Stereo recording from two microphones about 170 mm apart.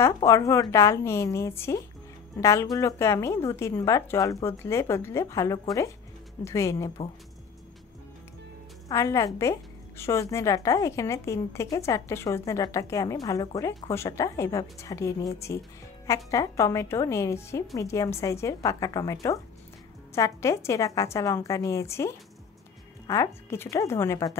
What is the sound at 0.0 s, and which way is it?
A woman's voice, 15° left (ahead or behind).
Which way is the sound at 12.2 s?
15° left (ahead or behind).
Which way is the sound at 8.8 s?
20° left (ahead or behind).